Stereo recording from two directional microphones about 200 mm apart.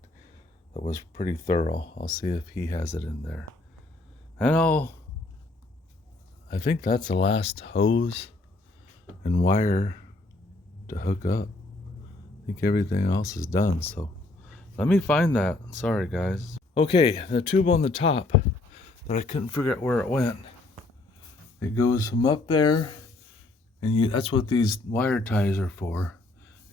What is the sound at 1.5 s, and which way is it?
Speech, 40° left (ahead or behind).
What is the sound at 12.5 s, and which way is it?
Speech, 50° left (ahead or behind).